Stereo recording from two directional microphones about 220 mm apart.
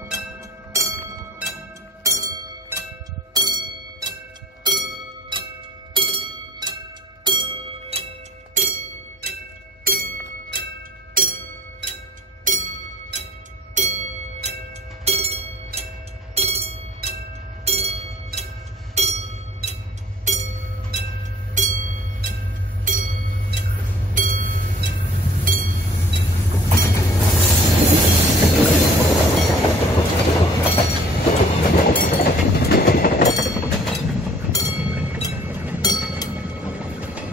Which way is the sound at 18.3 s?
45° right (ahead or behind).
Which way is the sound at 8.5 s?
35° right (ahead or behind).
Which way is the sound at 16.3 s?
30° right (ahead or behind).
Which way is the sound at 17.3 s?
30° right (ahead or behind).